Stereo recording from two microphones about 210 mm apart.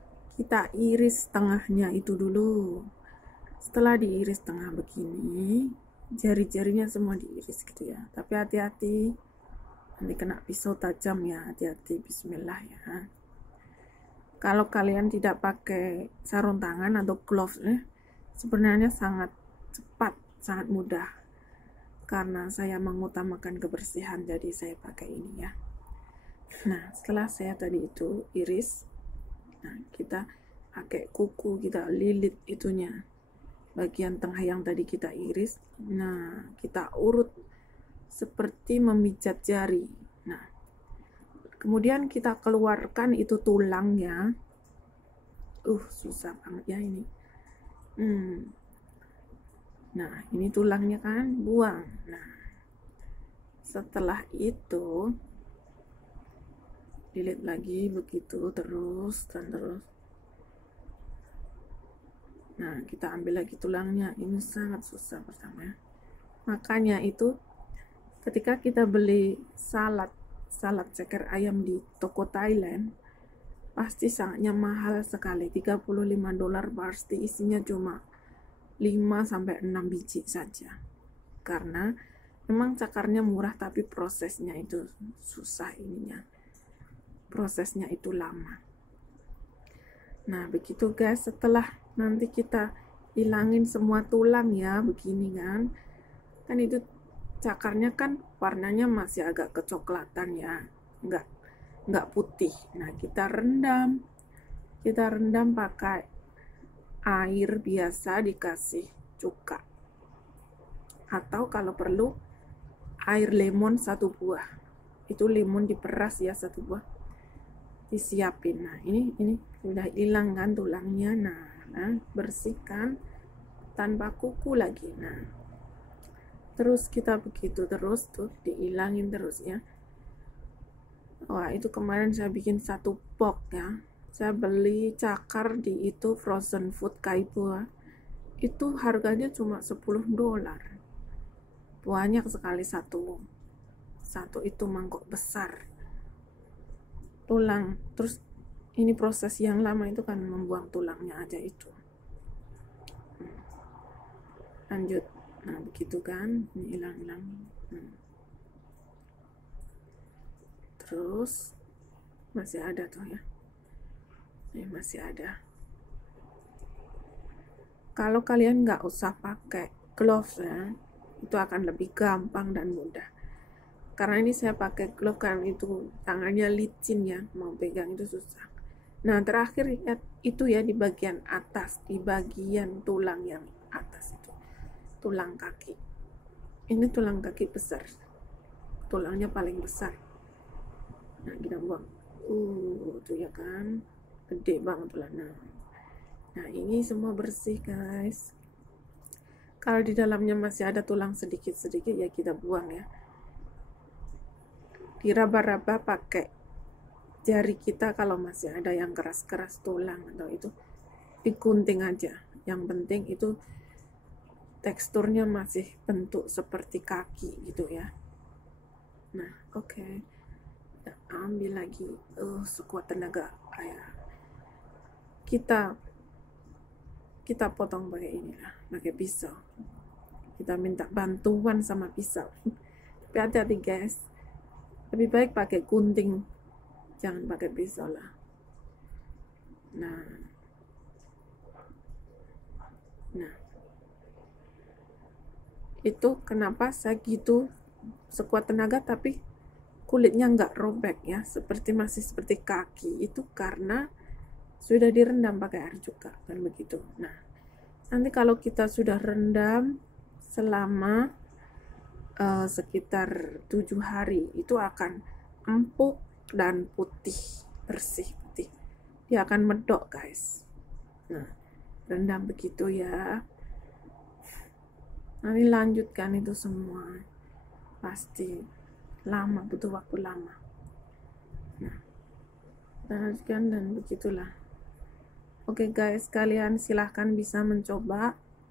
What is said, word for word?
Kita iris tengahnya itu dulu. Setelah diiris tengah begini, jari-jarinya semua diiris gitu ya. Tapi hati-hati, nanti kena pisau tajam ya, hati-hati. Bismillah ya. Kalau kalian tidak pakai sarung tangan atau gloves, eh, sebenarnya sangat cepat, sangat mudah. Karena saya mengutamakan kebersihan, jadi saya pakai ini ya. Nah, setelah saya tadi itu iris, nah kita pakai kuku, kita lilit itunya, bagian tengah yang tadi kita iris. Nah, kita urut seperti memijat jari. Nah, kemudian kita keluarkan itu tulangnya. Uh, susah banget ya ini. Hmm. Nah, ini tulangnya kan, buang. Nah, setelah itu lilit lagi begitu terus dan terus. Nah, kita ambil lagi tulangnya. Ini sangat susah pertama. Makanya itu ketika kita beli salad salad ceker ayam di toko Thailand, pasti sangatnya mahal sekali, tiga puluh lima dolar, pasti isinya cuma lima sampai enam biji saja. Karena memang cakarnya murah, tapi prosesnya itu susah ininya. Prosesnya itu lama. Nah, begitu guys, setelah nanti kita hilangin semua tulang ya, begini kan. Kan itu cakarnya kan warnanya masih agak kecoklatan ya, enggak enggak putih. Nah, kita rendam. Kita rendam pakai air biasa, dikasih cuka. Atau kalau perlu air lemon satu buah. Itu lemon diperas ya satu buah. Disiapin. Nah, ini ini sudah hilang kan tulangnya. Nah, nah, bersihkan tanpa kuku lagi. Nah, terus kita begitu terus tuh dihilangin terus ya. Wah, itu kemarin saya bikin satu box ya. Saya beli cakar di itu frozen food Kaipo. Itu harganya cuma sepuluh dolar. Banyak sekali satu. Satu itu mangkok besar. Tulang, terus ini proses yang lama itu kan membuang tulangnya aja itu. Lanjut. Nah, begitu kan, ini hilang-hilang. Hmm. Terus masih ada tuh ya. Ini masih ada. Kalau kalian nggak usah pakai gloves ya, itu akan lebih gampang dan mudah. Karena ini saya pakai glove kan, itu tangannya licin ya, mau pegang itu susah. Nah, terakhir ya, itu ya di bagian atas, di bagian tulang yang atas itu, tulang kaki. Ini tulang kaki besar, tulangnya paling besar. Nah, kita buang. Uh, itu ya kan, gede banget tulangnya. Nah, ini semua bersih guys. Kalau di dalamnya masih ada tulang sedikit-sedikit ya kita buang ya. Diraba-raba pakai jari kita, kalau masih ada yang keras-keras tulang atau itu digunting aja. Yang penting itu teksturnya masih bentuk seperti kaki gitu ya. Nah, oke. Okay. Kita ambil lagi. Uh, sekuat tenaga. Ayah. Kita kita potong pakai ini lah, pakai pisau. Kita minta bantuan sama pisau. Tapi hati-hati guys. Lebih baik pakai gunting, jangan pakai pisau lah. Nah, nah, itu kenapa saya gitu sekuat tenaga tapi kulitnya nggak robek ya, seperti masih seperti kaki. Itu karena sudah direndam pakai air juga kan begitu. Nah, nanti kalau kita sudah rendam selama Uh, sekitar tujuh hari, itu akan empuk dan putih, bersih putih. Dia akan medok guys. Nah, rendam begitu ya. Nanti lanjutkan itu semua. Pasti lama, butuh waktu lama. Nah, lanjutkan dan begitulah. Oke guys, kalian silahkan bisa mencoba.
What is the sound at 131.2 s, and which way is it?
A woman's voice, centre (ahead or behind).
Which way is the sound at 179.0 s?
Centre (ahead or behind).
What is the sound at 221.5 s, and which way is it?
A woman's voice, 5° right (ahead or behind).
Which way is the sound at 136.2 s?
5° right (ahead or behind).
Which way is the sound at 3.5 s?
10° right (ahead or behind).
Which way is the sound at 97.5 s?
5° right (ahead or behind).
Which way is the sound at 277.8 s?
Centre (ahead or behind).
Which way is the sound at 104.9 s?
10° right (ahead or behind).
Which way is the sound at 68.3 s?
5° right (ahead or behind).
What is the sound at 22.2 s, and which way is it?
Speech, 10° right (ahead or behind).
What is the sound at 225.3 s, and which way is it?
A woman's voice, centre (ahead or behind).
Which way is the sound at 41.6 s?
10° right (ahead or behind).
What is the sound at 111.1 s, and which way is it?
A woman's voice, 5° right (ahead or behind).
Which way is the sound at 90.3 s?
Centre (ahead or behind).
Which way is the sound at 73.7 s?
Centre (ahead or behind).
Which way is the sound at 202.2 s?
Centre (ahead or behind).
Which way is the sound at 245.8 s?
Centre (ahead or behind).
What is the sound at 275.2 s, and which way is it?
Speech, 5° right (ahead or behind).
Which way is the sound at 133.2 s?
5° right (ahead or behind).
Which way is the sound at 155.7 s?
Centre (ahead or behind).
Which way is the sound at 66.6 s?
5° right (ahead or behind).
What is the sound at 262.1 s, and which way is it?
Speech, centre (ahead or behind).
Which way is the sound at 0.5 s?
10° right (ahead or behind).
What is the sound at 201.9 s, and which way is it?
Speech, 25° left (ahead or behind).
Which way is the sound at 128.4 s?
5° right (ahead or behind).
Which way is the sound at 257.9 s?
Centre (ahead or behind).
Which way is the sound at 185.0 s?
Centre (ahead or behind).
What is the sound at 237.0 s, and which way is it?
A woman's voice, 5° right (ahead or behind).